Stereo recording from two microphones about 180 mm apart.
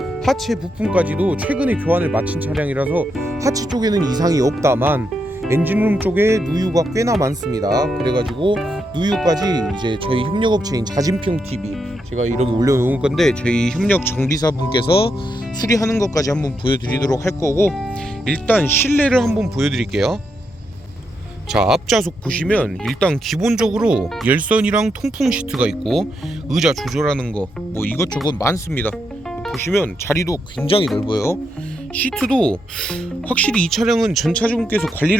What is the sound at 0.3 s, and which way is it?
Speech, centre (ahead or behind).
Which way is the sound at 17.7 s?
5° left (ahead or behind).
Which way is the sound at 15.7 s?
20° left (ahead or behind).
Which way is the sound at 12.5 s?
15° right (ahead or behind).